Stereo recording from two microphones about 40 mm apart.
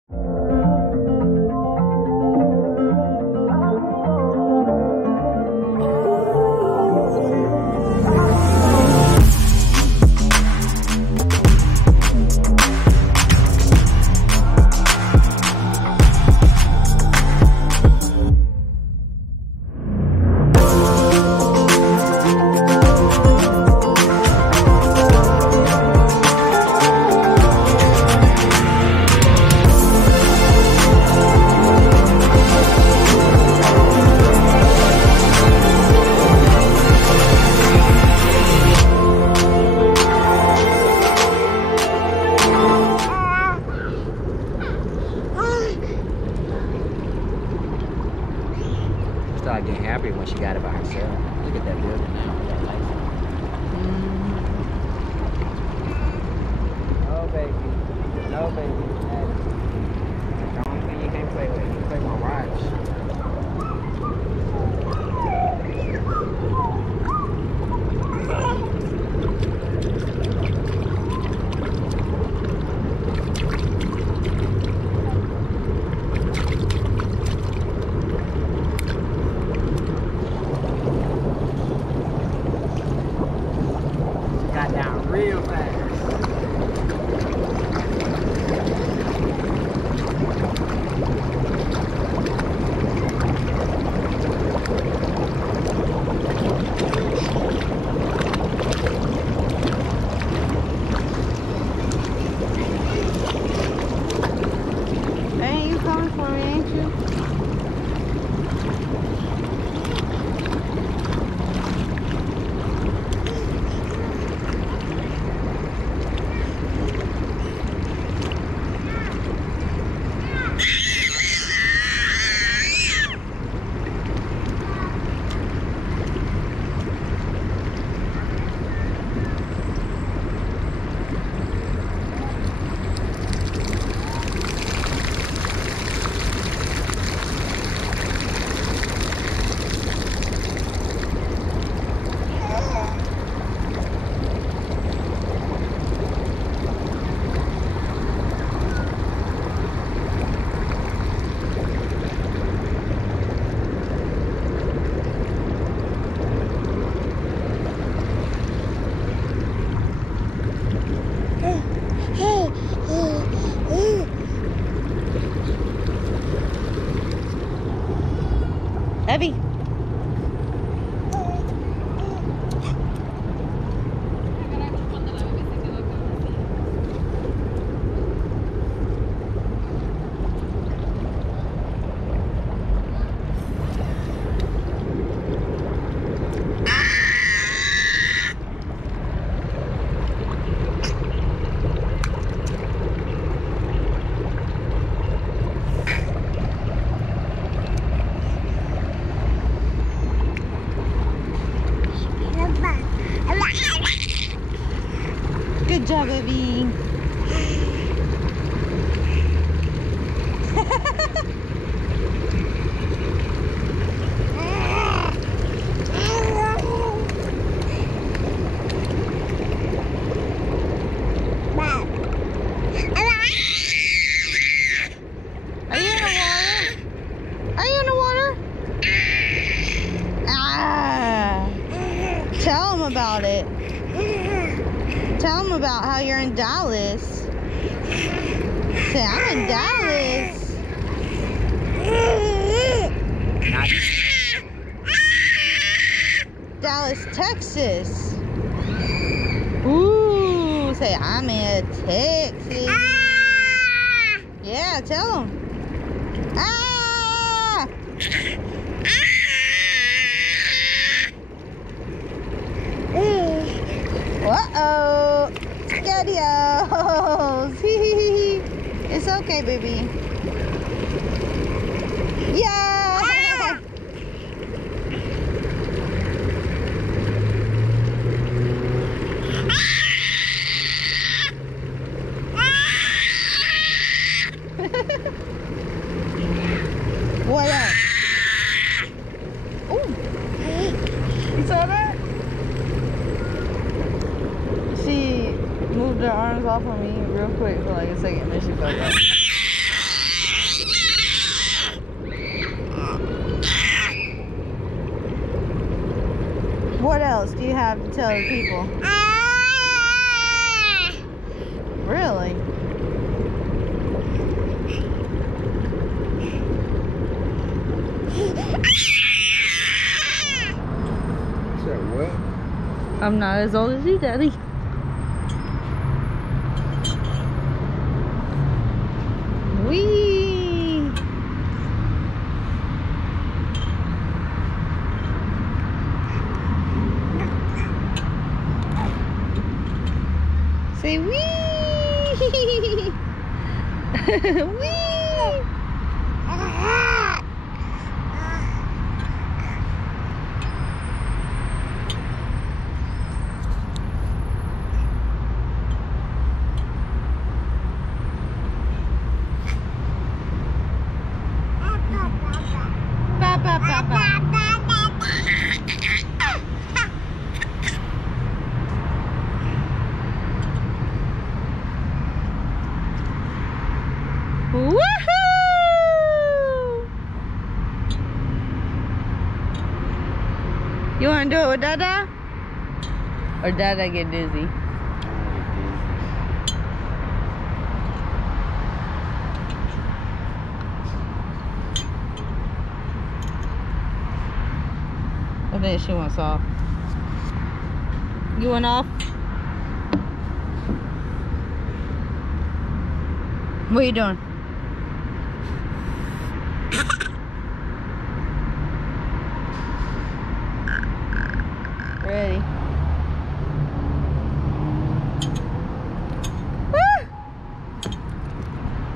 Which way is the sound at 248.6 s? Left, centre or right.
Right.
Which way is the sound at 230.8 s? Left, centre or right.
Right.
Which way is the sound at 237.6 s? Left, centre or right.
Right.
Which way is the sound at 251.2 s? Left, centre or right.
Right.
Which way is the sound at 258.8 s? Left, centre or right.
Right.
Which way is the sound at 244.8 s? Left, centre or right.
Right.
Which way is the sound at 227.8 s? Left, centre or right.
Right.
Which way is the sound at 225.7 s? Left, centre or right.
Right.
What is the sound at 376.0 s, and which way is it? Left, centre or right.
Emergency vehicle, right.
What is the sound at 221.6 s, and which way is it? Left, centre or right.
Boat, centre.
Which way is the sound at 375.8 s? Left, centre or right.
Centre.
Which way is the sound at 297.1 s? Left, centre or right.
Right.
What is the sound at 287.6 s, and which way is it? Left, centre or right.
Music, right.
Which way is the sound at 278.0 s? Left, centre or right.
Right.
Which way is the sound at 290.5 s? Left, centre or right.
Right.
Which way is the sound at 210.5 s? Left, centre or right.
Right.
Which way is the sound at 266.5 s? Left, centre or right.
Right.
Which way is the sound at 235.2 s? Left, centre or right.
Right.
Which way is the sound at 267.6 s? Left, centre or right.
Right.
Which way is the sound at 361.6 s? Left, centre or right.
Right.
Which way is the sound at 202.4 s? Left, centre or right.
Right.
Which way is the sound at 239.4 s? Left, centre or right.
Right.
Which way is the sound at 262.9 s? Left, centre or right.
Right.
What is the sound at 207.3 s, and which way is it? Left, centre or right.
Vehicle, right.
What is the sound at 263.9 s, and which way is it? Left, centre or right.
Boat, right.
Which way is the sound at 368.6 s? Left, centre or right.
Right.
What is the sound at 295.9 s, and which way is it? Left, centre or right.
Boat, right.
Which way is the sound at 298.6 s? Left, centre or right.
Right.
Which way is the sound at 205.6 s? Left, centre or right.
Right.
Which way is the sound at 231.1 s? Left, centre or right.
Right.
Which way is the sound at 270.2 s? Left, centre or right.
Right.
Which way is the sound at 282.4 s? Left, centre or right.
Right.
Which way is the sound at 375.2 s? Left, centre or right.
Centre.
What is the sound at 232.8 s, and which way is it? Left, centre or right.
Speech, right.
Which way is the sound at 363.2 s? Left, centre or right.
Right.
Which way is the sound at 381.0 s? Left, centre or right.
Right.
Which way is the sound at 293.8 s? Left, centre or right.
Right.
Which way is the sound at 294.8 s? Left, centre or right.
Right.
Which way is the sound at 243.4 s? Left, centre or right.
Right.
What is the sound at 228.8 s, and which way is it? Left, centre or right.
Music, centre.